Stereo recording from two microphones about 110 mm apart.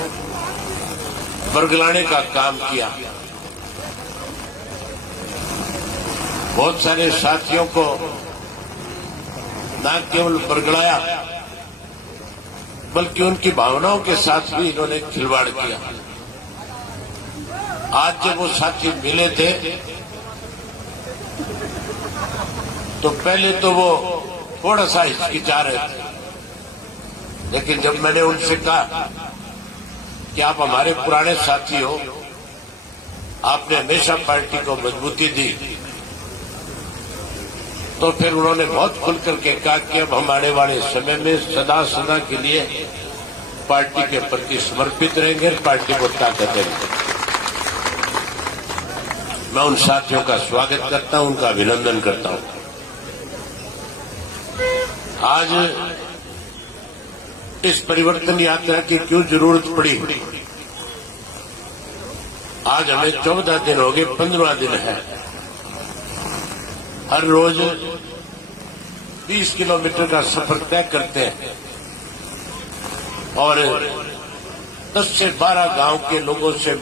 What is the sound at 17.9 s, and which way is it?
A man's voice, 30° left (ahead or behind).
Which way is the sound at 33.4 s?
25° left (ahead or behind).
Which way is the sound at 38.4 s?
25° left (ahead or behind).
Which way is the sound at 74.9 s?
25° left (ahead or behind).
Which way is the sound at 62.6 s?
25° left (ahead or behind).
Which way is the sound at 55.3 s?
30° left (ahead or behind).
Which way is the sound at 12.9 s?
25° left (ahead or behind).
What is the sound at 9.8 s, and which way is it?
A man's voice, 25° left (ahead or behind).